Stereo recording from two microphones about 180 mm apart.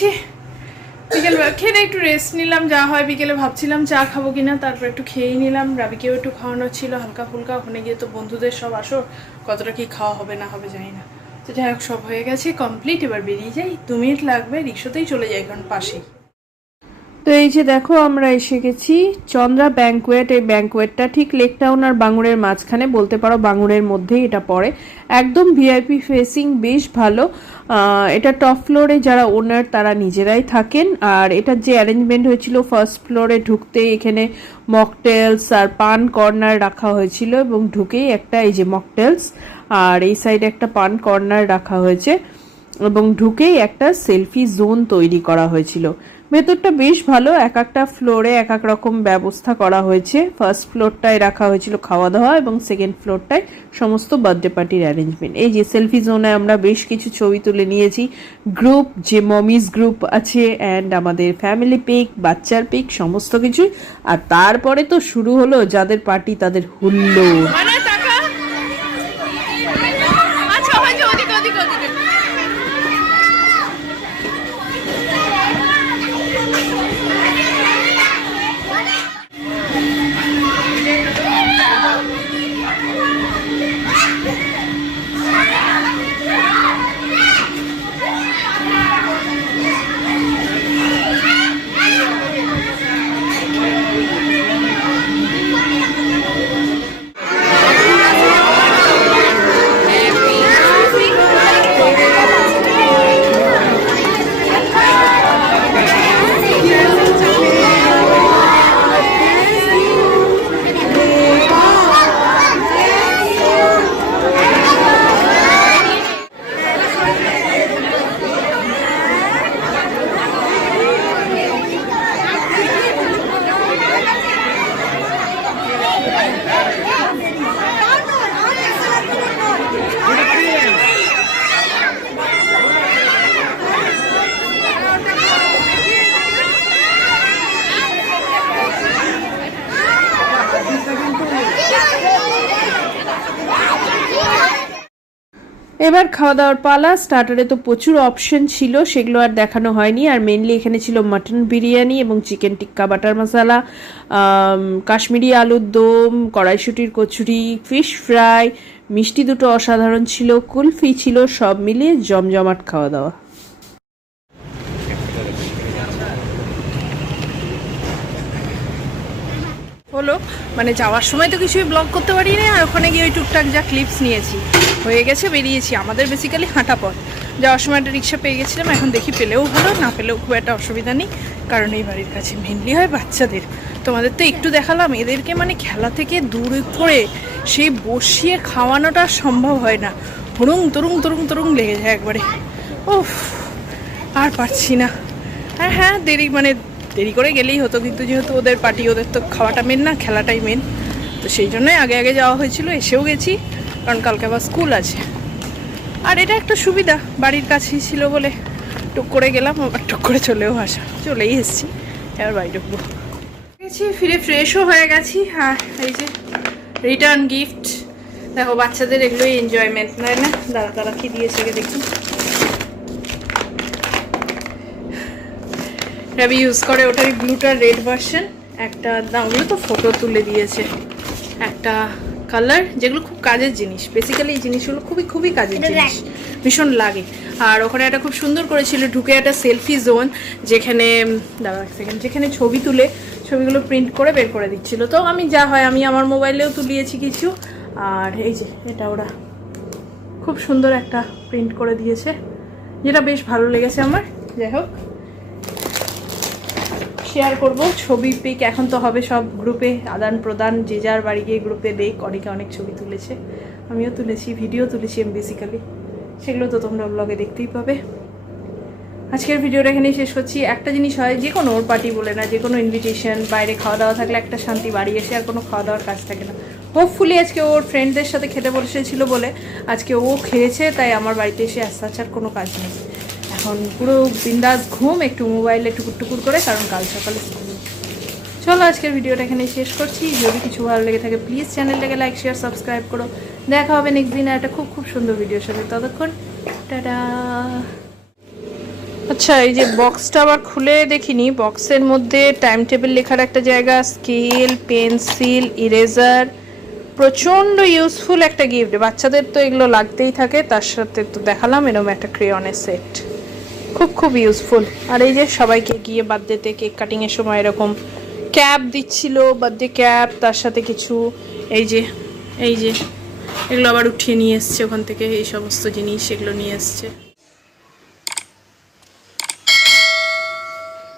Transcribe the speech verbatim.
বিকেল খেয়ে একটু রেস্ট নিলাম, যা হয় বিকেলে ভাবছিলাম চা খাবো কিনা, তারপর একটু খেয়েই নিলাম। রাবিকেও একটু খাওয়ানো ছিল হালকা ফুলকা, ওখানে গিয়ে তো বন্ধুদের সব আসো, কতটা কি খাওয়া হবে না হবে জানি না। তো যাই হোক সব হয়ে গেছে কমপ্লিট, এবার বেরিয়ে যাই, দু মিনিট লাগবে, রিক্সাতেই চলে যাই কারণ পাশেই। তো এই যে দেখো আমরা এসে গেছি চন্দ্রা ব্যাংকুয়েট। এই ব্যাংকুয়েটটা ঠিক লেক টাউন আর বাঙুরের মাঝখানে, বলতে পারো বাঙুরের মধ্যেই এটা পড়ে, একদম ভিআইপি ফেসিং, বেশ ভালো। এটা টপ ফ্লোরে যারা ওনার তারা নিজেরাই থাকেন, আর এটার যে অ্যারেঞ্জমেন্ট হয়েছিল ফার্স্ট ফ্লোরে ঢুকতেই এখানে মকটেলস আর পান কর্নার রাখা হয়েছিল, এবং ঢুকেই একটা এই যে মকটেলস আর এই সাইডে একটা পান কর্নার রাখা হয়েছে, এবং ঢুকেই একটা সেলফি জোন তৈরি করা হয়েছিল। ভেতরটা বেশ ভালো, এক একটা ফ্লোরে এক এক রকম ব্যবস্থা করা হয়েছে। ফার্স্ট ফ্লোরটায় রাখা হয়েছিল খাওয়া দাওয়া, এবং সেকেন্ড ফ্লোরটায় সমস্ত বার্থডে পার্টির অ্যারেঞ্জমেন্ট। এই যে সেলফি জোনে আমরা বেশ কিছু ছবি তুলে নিয়েছি, গ্রুপ যে মমিস গ্রুপ আছে অ্যান্ড আমাদের ফ্যামিলি পিক, বাচ্চার পিক, সমস্ত কিছুই। আর তারপরে তো শুরু হলো যাদের পার্টি তাদের হুল্লোড়। এবার খাওয়া দাওয়ার পালা। স্টার্টারে তো প্রচুর অপশন ছিল, সেগুলো আর দেখানো হয়নি। আর মেনলি এখানে ছিল মাটন বিরিয়ানি এবং চিকেন টিক্কা বাটার মশলা, কাশ্মীরি আলুর দম, কড়াইশুটির কচুরি, ফিশ ফ্রাই, মিষ্টি দুটো অসাধারণ ছিল, কুলফি ছিল, সব মিলিয়ে জমজমাট খাওয়া দাওয়া। হলো মানে যাওয়ার সময় তো কিছুই ব্লগ করতে পারি না, আর ওখানে গিয়ে ওই টুকটাক যা ক্লিপস নিয়েছি হয়ে গেছে, বেরিয়েছি। আমাদের বেসিক্যালি হাঁটা পথ, যাওয়ার সময় একটা রিক্সা পেয়ে গেছিলাম, এখন দেখি পেলেও ভালো, না পেলেও খুব একটা অসুবিধা নেই, কারণ এই বাড়ির কাছে মেনলি হয় বাচ্চাদের। তোমাদের তো একটু দেখালাম, এদেরকে মানে খেলা থেকে দূর করে সেই বসিয়ে খাওয়ানোটা সম্ভব হয় না, হুড়ুং তরুং তরুং তরুং লেগে যায় একবারে, ওফ আর পারছি না। হ্যাঁ হ্যাঁ দেরি মানে দেরি করে গেলেই হতো, কিন্তু যেহেতু ওদের পার্টি, ওদের তো খাওয়াটা মেন না, খেলাটাই মেন, তো সেই জন্যই আগে আগে যাওয়া হয়েছিল। এসেও গেছি, কারণ কালকে আবার স্কুল আছে। আর এটা একটা সুবিধা, বাড়ির কাছেই ছিল বলে টুক করে গেলাম, আবার টুক করে চলেও আসা, চলেই এসেছি। এবার বাড়ি ঢুকবো, গেছি ফিরে ফ্রেশও হয়ে গেছি। আর এই যে রিটার্ন গিফট, দেখো বাচ্চাদের এগুলোই এনজয়মেন্ট, নয় না? দাঁড়া দাঁড়া কি দিয়েছে আগে দেখি। রবি ইউজ করে ওটারই ব্লুটার রেড ভার্সন, একটা দামগুলো তো ফটো তুলে দিয়েছে, একটা কালার, যেগুলো খুব কাজের জিনিস, বেসিক্যালি এই জিনিসগুলো খুবই খুবই কাজের জিনিস, ভীষণ লাগে। আর ওখানে একটা খুব সুন্দর করেছিল ঢুকে একটা সেলফি জোন, যেখানে দাঁড়া এক সেকেন্ড, যেখানে ছবি তুলে ছবিগুলো প্রিন্ট করে বের করে দিচ্ছিল। তো আমি যা হয় আমি আমার মোবাইলেও তুলিয়েছি কিছু। আর এই যে এটা ওরা খুব সুন্দর একটা প্রিন্ট করে দিয়েছে, যেটা বেশ ভালো লেগেছে আমার। যাই হোক, শেয়ার করবো ছবি পিক, এখন তো হবে সব গ্রুপে আদান প্রদান, যে যার বাড়ি গিয়ে গ্রুপে দেখ, অনেকে অনেক ছবি তুলেছে, আমিও তুলেছি, ভিডিও তুলেছি আমি বেসিক্যালি, সেগুলো তো তোমরা ব্লগে দেখতেই পাবে। আজকের ভিডিওটা এখানেই শেষ করছি। একটা জিনিস হয়, যে কোনো ওর পার্টি বলে না, যে কোনো ইনভিটেশন, বাইরে খাওয়া দাওয়া থাকলে একটা শান্তি, বাড়ি এসে আর কোনো খাওয়া দাওয়ার কাজ থাকে না। হোপফুলি আজকে ওর ফ্রেন্ডদের সাথে খেতে বসেছিল বলে আজকে ও খেয়েছে, তাই আমার বাড়িতে এসে আসতে আর কোনো কাজ নেই। এখন পুরো বিন্দাস ঘুম, একটু মোবাইলে টুকুর টুকুর করে, কারণ কাল সকালে স্কুল। চলো আজকের ভিডিওটা এখানেই শেষ করছি। যদি কিছু ভালো লেগে থাকে প্লিজ চ্যানেলটাকে লাইক শেয়ার সাবস্ক্রাইব করো। দেখা হবে নেক্সট দিন একটা খুব খুব সুন্দর ভিডিওর সাথে, ততক্ষণ টাটা। আচ্ছা, এই যে বক্সটা আবার খুলে দেখিনি, বক্সের মধ্যে টাইম টেবিল লেখার একটা জায়গা, স্কেল, পেন্সিল, ইরেজার, প্রচণ্ড ইউজফুল একটা গিফট। বাচ্চাদের তো এগুলো লাগতেই থাকে, তার সাথে তো দেখালাম এরকম একটা ক্রেয়নের সেট, খুব খুব ইউজফুল। আর এই যে সবাইকে গিয়ে বার্থডেতে কেক কাটিংয়ের সময় এরকম ক্যাপ দিচ্ছিল, বার্থডে ক্যাপ, তার সাথে কিছু এই যে এই যে এগুলো আবার উঠিয়ে নিয়ে এসছে ওখান থেকে, এই সমস্ত জিনিস এগুলো নিয়ে এসছে।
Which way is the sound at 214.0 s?
5° left (ahead or behind).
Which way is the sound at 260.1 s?
Centre (ahead or behind).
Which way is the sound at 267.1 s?
5° left (ahead or behind).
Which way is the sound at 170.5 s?
Centre (ahead or behind).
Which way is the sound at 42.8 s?
5° left (ahead or behind).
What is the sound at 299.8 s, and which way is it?
A woman's voice, 20° right (ahead or behind).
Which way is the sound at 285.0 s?
Centre (ahead or behind).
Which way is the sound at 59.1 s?
10° right (ahead or behind).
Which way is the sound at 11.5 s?
Centre (ahead or behind).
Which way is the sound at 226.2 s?
Centre (ahead or behind).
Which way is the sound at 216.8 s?
Centre (ahead or behind).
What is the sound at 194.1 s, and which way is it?
Speech, centre (ahead or behind).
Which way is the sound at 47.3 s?
10° right (ahead or behind).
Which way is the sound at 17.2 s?
10° right (ahead or behind).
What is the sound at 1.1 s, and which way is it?
A woman's voice, centre (ahead or behind).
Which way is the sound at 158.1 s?
5° right (ahead or behind).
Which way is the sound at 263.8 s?
5° left (ahead or behind).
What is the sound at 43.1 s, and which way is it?
Speech, 10° right (ahead or behind).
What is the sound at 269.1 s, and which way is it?
A woman's voice, 5° left (ahead or behind).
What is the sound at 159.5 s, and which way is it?
A woman's voice, 5° right (ahead or behind).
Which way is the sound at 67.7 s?
5° right (ahead or behind).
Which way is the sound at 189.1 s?
10° left (ahead or behind).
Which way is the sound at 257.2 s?
Centre (ahead or behind).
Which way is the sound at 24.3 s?
5° right (ahead or behind).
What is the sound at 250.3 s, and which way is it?
A woman's voice, 20° left (ahead or behind).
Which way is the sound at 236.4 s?
5° left (ahead or behind).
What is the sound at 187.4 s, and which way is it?
Speech, 10° left (ahead or behind).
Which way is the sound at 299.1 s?
Centre (ahead or behind).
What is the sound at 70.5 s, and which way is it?
Chatter, centre (ahead or behind).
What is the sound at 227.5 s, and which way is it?
A woman's voice, 10° left (ahead or behind).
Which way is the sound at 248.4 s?
20° left (ahead or behind).